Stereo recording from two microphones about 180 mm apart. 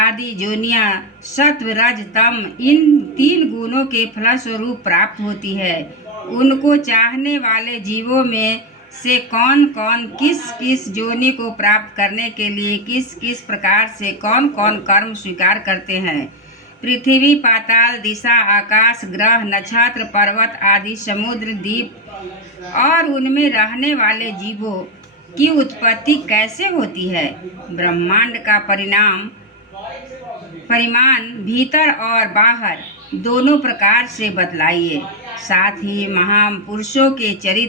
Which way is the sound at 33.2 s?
40° left (ahead or behind).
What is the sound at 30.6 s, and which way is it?
Speech, 45° left (ahead or behind).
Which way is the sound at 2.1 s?
40° left (ahead or behind).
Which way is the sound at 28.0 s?
45° left (ahead or behind).